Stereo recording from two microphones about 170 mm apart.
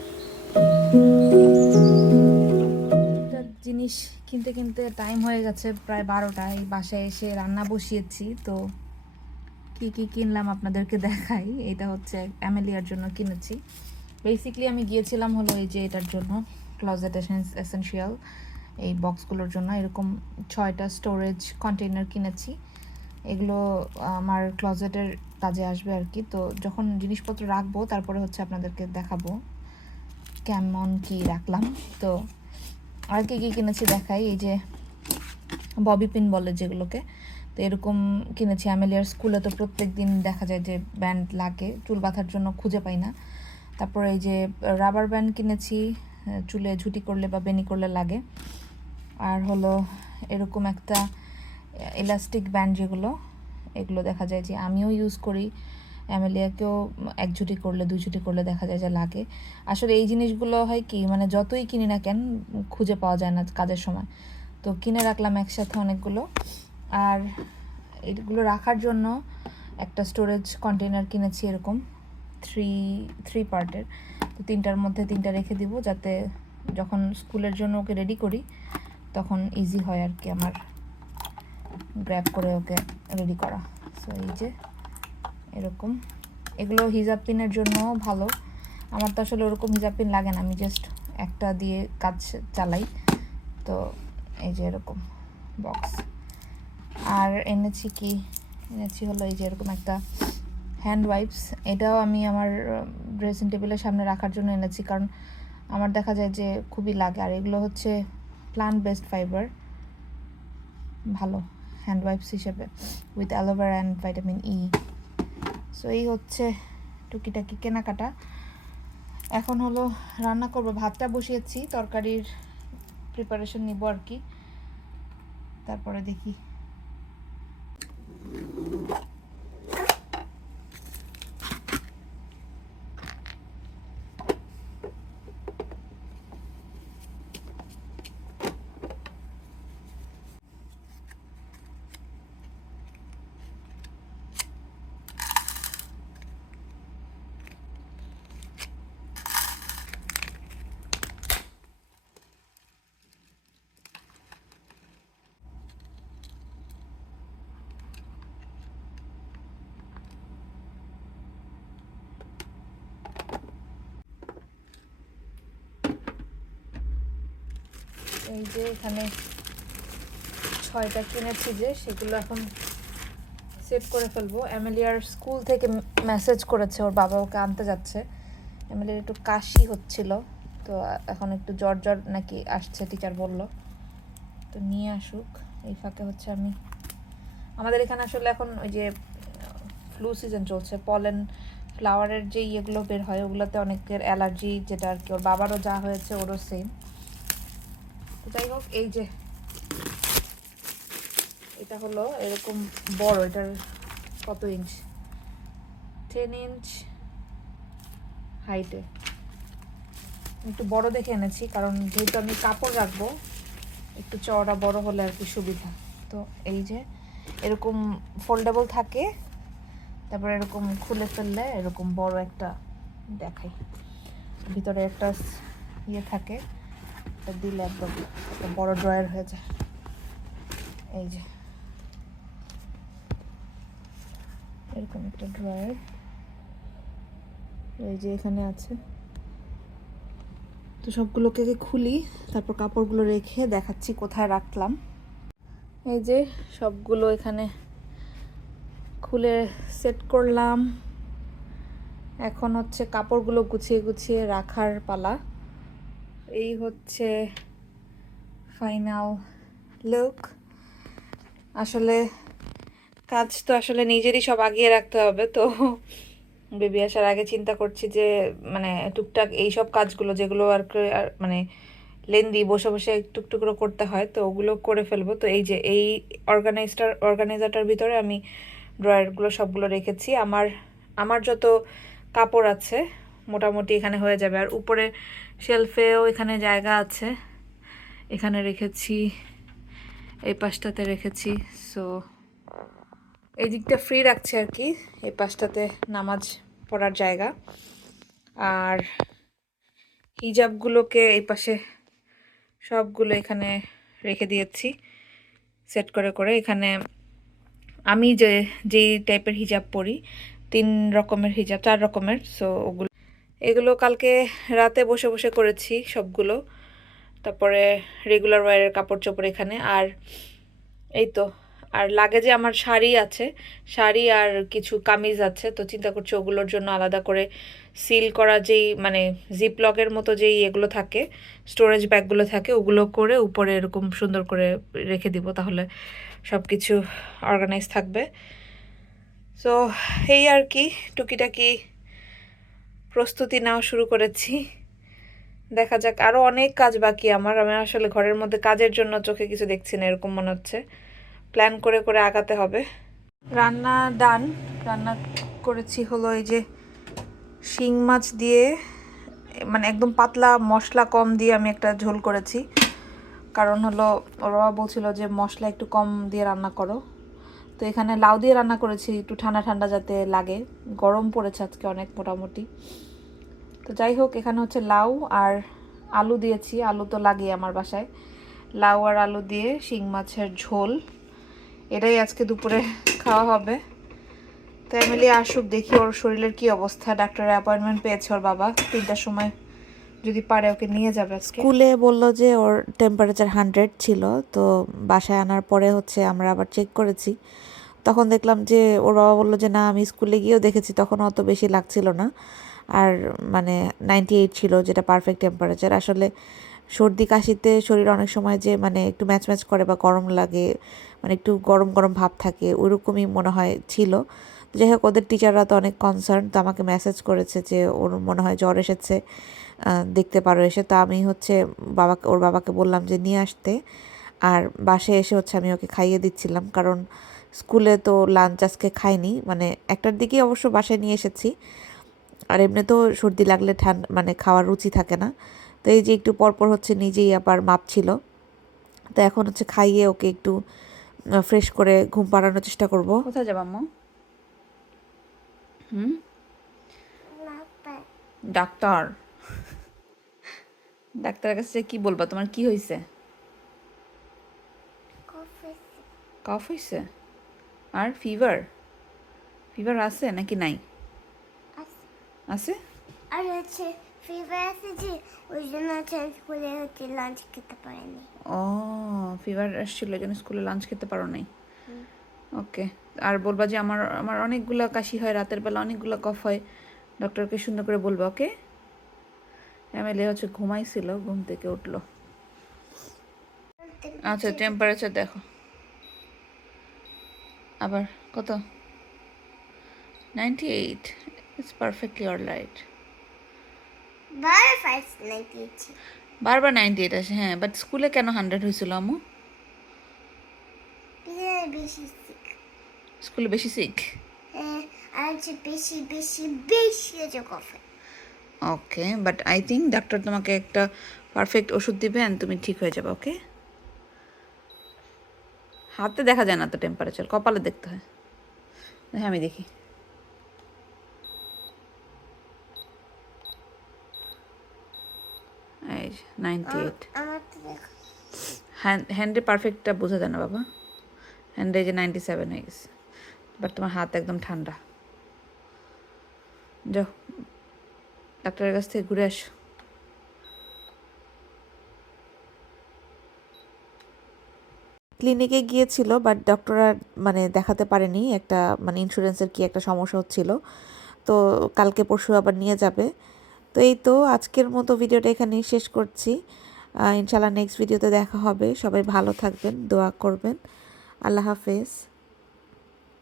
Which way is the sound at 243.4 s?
25° right (ahead or behind).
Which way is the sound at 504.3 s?
20° left (ahead or behind).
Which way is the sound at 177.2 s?
20° right (ahead or behind).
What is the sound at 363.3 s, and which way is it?
Speech, centre (ahead or behind).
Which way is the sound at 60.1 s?
30° left (ahead or behind).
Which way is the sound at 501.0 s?
15° left (ahead or behind).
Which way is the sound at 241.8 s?
90° right.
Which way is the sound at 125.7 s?
20° right (ahead or behind).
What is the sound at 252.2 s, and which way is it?
A woman's voice, 15° right (ahead or behind).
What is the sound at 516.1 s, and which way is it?
Speech, centre (ahead or behind).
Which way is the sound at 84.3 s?
15° right (ahead or behind).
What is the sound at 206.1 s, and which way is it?
Speech, 35° right (ahead or behind).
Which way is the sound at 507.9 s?
15° left (ahead or behind).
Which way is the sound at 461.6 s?
Centre (ahead or behind).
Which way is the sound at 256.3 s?
10° left (ahead or behind).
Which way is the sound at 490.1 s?
Centre (ahead or behind).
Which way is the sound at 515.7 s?
Centre (ahead or behind).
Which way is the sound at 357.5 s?
10° left (ahead or behind).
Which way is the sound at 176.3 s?
20° left (ahead or behind).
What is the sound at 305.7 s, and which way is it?
Speech, centre (ahead or behind).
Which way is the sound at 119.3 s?
25° right (ahead or behind).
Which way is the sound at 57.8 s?
20° right (ahead or behind).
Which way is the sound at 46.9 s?
15° right (ahead or behind).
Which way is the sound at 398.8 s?
30° right (ahead or behind).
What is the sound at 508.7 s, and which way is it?
A woman's voice, 15° left (ahead or behind).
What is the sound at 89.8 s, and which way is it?
Speech, 15° right (ahead or behind).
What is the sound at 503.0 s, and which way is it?
A woman's voice, centre (ahead or behind).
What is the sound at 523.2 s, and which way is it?
Camera, 20° left (ahead or behind).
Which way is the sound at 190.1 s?
30° right (ahead or behind).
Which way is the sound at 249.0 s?
5° right (ahead or behind).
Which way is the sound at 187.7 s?
30° right (ahead or behind).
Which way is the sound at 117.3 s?
10° right (ahead or behind).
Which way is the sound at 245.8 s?
20° right (ahead or behind).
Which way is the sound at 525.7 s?
Centre (ahead or behind).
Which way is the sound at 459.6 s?
5° right (ahead or behind).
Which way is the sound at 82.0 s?
15° right (ahead or behind).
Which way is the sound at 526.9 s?
20° left (ahead or behind).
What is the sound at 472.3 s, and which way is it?
Speech, 5° left (ahead or behind).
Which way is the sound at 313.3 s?
5° right (ahead or behind).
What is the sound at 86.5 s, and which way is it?
Speech, 15° right (ahead or behind).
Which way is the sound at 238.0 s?
20° right (ahead or behind).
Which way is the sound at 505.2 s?
20° left (ahead or behind).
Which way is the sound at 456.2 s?
5° right (ahead or behind).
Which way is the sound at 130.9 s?
15° right (ahead or behind).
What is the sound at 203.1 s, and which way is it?
Speech, 35° right (ahead or behind).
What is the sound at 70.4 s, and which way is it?
A woman's voice, 25° right (ahead or behind).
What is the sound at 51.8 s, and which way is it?
Speech, 15° right (ahead or behind).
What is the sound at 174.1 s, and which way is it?
Speech, 40° right (ahead or behind).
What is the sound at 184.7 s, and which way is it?
A woman's voice, 25° right (ahead or behind).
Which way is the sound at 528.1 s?
Centre (ahead or behind).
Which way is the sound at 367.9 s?
5° right (ahead or behind).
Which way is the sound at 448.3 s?
Centre (ahead or behind).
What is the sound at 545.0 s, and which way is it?
A woman's voice, 35° right (ahead or behind).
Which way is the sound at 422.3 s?
30° right (ahead or behind).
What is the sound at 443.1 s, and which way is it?
Speech, centre (ahead or behind).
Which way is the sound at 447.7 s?
10° left (ahead or behind).